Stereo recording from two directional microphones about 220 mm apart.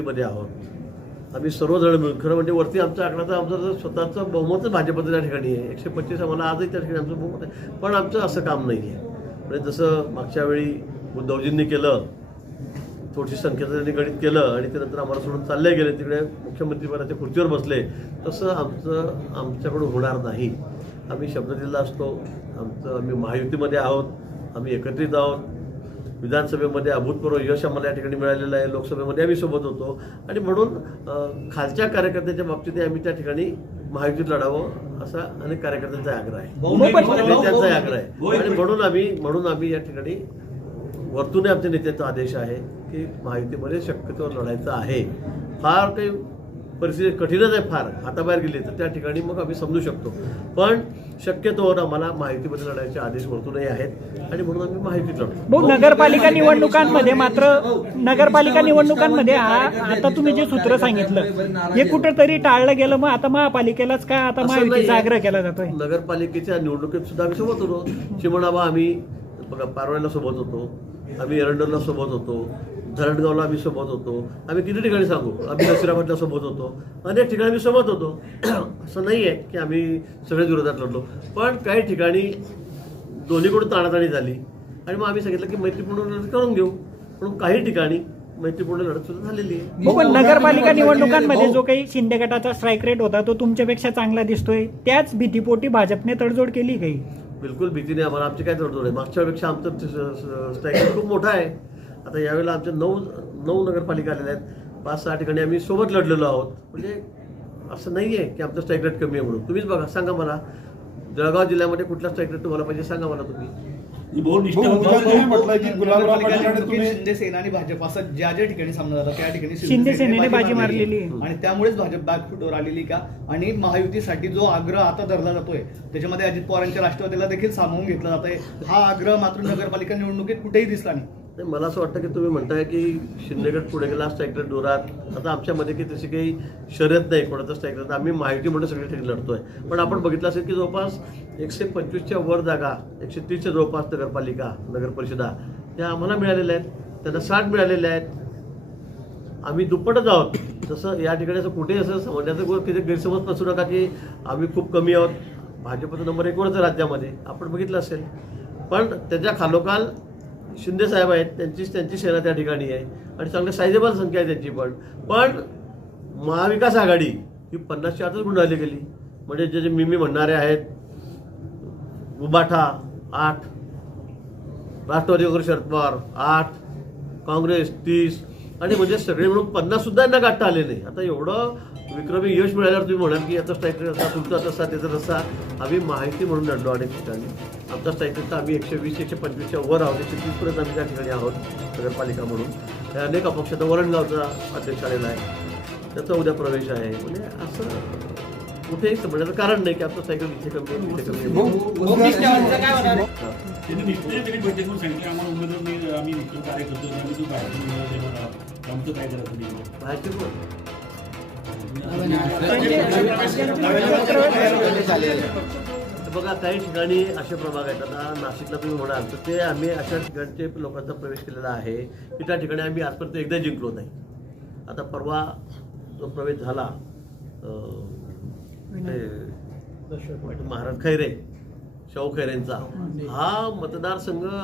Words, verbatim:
मध्ये आहोत आम्ही सर्वजण मिळून. खरं म्हणजे वरती आमचा आकडा तर आमचं जर स्वतःचं बहुमतच भाजपचं त्या ठिकाणी आहे, एकशे पंचवीस आम्हाला आजही त्या ठिकाणी आमचं बहुमत आहे. पण आमचं असं काम नाही आहे. म्हणजे जसं मागच्या वेळी उद्धवजींनी केलं, थोडीशी संख्या त्यांनी गणित केलं आणि त्यानंतर आम्हाला सोडून चालले गेले, तिकडे मुख्यमंत्रीपदाच्या खुर्चीवर बसले, तसं आमचं आमच्याकडून होणार नाही. आम्ही शब्द दिलेला असतो. आमचं आम्ही महायुतीमध्ये आहोत, आम्ही एकत्रित आहोत. विधानसभेमध्ये अभूतपूर्व यश आम्हाला या ठिकाणी मिळालेलं आहे, लोकसभेमध्ये आम्ही सोबत होतो आणि म्हणून खालच्या कार्यकर्त्यांच्या बाबतीत आम्ही त्या ठिकाणी महायुतीत लढावं असा अनेक कार्यकर्त्यांचा आग्रह आहे, त्यांचा आग्रह आहे. आणि म्हणून आम्ही म्हणून आम्ही या ठिकाणी वरतून आमच्या नेत्यांचा आदेश आहे की महायुतीमध्ये शक्यतो लढायचं आहे. फार काही परिस्थिती कठीणच आहे, फार हाताबाहेर गेली तर त्या ठिकाणी मग आम्ही समजू शकतो, पण शक्यतोवर आम्हाला महायुतीमध्ये लढायचे आदेश वरतूनही आहेत आणि म्हणून आम्ही महायुतीत लढतो. नगरपालिका निवडणुकांमध्ये मात्र नगरपालिका निवडणुकांमध्ये आता तुम्ही जे सूत्र सांगितलं हे कुठंतरी टाळलं गेलं, मग आता महापालिकेलाच काय आता महायुतीचा आग्रह केला जातोय. नगरपालिकेच्या निवडणुकीत सुद्धा आम्ही सोबत होतो. चिमणाबा आम्ही बघा पारवाड्याला सोबत होतो, आम्ही एरंडोलला सोबत होतो, धरणगावला आम्ही सोबत होतो, आम्ही किती ठिकाणी सांगू, आम्ही नशिराबादला सोबत होतो, अनेक ठिकाणी आम्ही सोबत होतो. असं नाही आहे की आम्ही सगळ्याच विरोधात लढलो, पण काही ठिकाणी दोन्हीकडून ताणाताणी झाली आणि मग आम्ही सांगितलं की मैत्रीपूर्ण लढत करून घेऊ, म्हणून काही ठिकाणी मैत्रीपूर्ण लढत सुद्धा झालेली आहे. पण नगरपालिका निवडणुकांमध्ये जो काही शिंदे गटाचा स्ट्राईक रेट होता तो तुमच्यापेक्षा चांगला दिसतोय, त्याच भीतीपोटी भाजपने तडजोड केली काही? बिलकुल भीतीने आम्हाला आमची काय तडजोड आहे. मागच्या वेळेपेक्षा आमचं स्ट्राईक रेट खूप मोठा आहे. आता यावेळेला आमच्या नऊ नऊ नगरपालिका आलेल्या आहेत, पाच सहा ठिकाणी आम्ही सोबत लढलेलो आहोत. म्हणजे असं नाही आहे की आमचं स्ट्राईक रेट कमी आहे म्हणून. तुम्हीच बघा, सांगा मला जळगाव जिल्ह्यामध्ये कुठला स्ट्राईक रेट तुम्हाला पाहिजे, सांगा मला तुम्ही. शिंदे सेना आणि भाजप असं ज्या ज्या ठिकाणी सामना झाला त्या ठिकाणी शिंदे सेनेने बाजी मारलेली आणि त्यामुळेच भाजप बॅकफुटवर आलेली का. आणि महायुतीसाठी जो आग्रह आता धरला जातोय त्याच्यामध्ये अजित पवारांच्या राष्ट्रवादीला देखील सामावून घेतला जात आहे. हा आग्रह मात्र नगरपालिका निवडणुकीत कुठेही दिसला नाही. मला असं वाटतं की तुम्ही म्हणताय की शिंदेगड पुढे गेला स्ट्राईक रेट जोरात. आता आमच्यामध्ये की तशी काही शर्यत नाही कोणाचा स्ट्राईक रेट. आम्ही माहितीमध्ये सगळे ठिकाणी लढतोय, पण आपण बघितलं असेल की जवळपास एकशे पंचवीसच्या वर जागा, एकशे तीसच्या जवळपास नगरपालिका नगर परिषदा त्या आम्हाला मिळालेल्या आहेत, त्यांना साठ मिळालेल्या आहेत. आम्ही दुप्पटच आहोत. तसं या ठिकाणी असं कुठेही असं समजण्याचं किती गैरसमज नसू नका की आम्ही खूप कमी आहोत. भाजपचा नंबर एकवरच राज्यामध्ये आपण बघितलं असेल, पण त्याच्या खालोखाल शिंदे साहेब आहेत, त्यांचीच त्यांची सेना त्या ठिकाणी आहे आणि चांगली सायझेबल संख्या आहे त्यांची. पण पण महाविकास आघाडी ही पन्नासच्या आतच गुंडाळली गेली. म्हणजे जे जे मिमी म्हणणारे आहेत, उबाठा आठ, राष्ट्रवादी काँग्रेस शरद पवार आठ, काँग्रेस तीस आणि म्हणजे सगळे मिळून पन्नास सुद्धा यांना गाठता आले नाही. आता एवढं विक्रमी यश मिळाल्यावर तुम्ही म्हणाल की याचा स्ट्राईक रेट असा, तुमचा तसा, त्याचा तसा. आम्ही माहिती म्हणून लढलो अनेक ठिकाणी. आमचा स्ट्राईक रेट आम्ही एकशे वीस एकशे पंचवीसच्या वर आहोत, एकशे तीसपर्यंत आम्ही त्या ठिकाणी आहोत नगरपालिका म्हणून. त्या अनेक अपक्षाचा वरणगावचा अध्यक्ष आलेला आहे, त्याचा उद्या प्रवेश आहे. म्हणजे असं कुठेही समजण्याचं कारण नाही की आपलं स्ट्राईक रेट इथे कमी आहे, इथे कमी आहे. बघा काही ठिकाणी असे प्रभाग आहेत. आता नाशिकला तुम्ही म्हणाल तर ते आम्ही अशा ठिकाणचे लोकांचा प्रवेश केलेला आहे की त्या ठिकाणी आम्ही आजपर्यंत एकदा जिंकलो नाही. आता परवा जो प्रवेश झाला महाराज खैरे, शाहू खैरेंचा, हा मतदारसंघ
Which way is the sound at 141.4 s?
Centre (ahead or behind).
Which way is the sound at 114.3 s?
40° right (ahead or behind).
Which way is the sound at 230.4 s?
Centre (ahead or behind).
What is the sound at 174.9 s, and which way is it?
Speech, centre (ahead or behind).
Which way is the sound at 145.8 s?
5° right (ahead or behind).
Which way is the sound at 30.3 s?
Centre (ahead or behind).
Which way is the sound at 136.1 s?
Centre (ahead or behind).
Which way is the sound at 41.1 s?
Centre (ahead or behind).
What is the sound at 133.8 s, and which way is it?
A man's voice, centre (ahead or behind).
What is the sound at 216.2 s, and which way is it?
Speech, centre (ahead or behind).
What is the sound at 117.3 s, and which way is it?
A man's voice, 45° left (ahead or behind).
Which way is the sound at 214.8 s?
20° left (ahead or behind).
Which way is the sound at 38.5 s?
Centre (ahead or behind).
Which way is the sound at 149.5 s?
5° right (ahead or behind).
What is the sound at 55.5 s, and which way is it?
A man's voice, 5° right (ahead or behind).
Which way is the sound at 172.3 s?
Centre (ahead or behind).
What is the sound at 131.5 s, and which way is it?
A man's voice, centre (ahead or behind).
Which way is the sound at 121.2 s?
45° left (ahead or behind).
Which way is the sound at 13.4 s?
Centre (ahead or behind).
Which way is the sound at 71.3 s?
Centre (ahead or behind).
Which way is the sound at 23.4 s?
Centre (ahead or behind).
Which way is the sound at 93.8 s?
5° right (ahead or behind).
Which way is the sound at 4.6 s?
Centre (ahead or behind).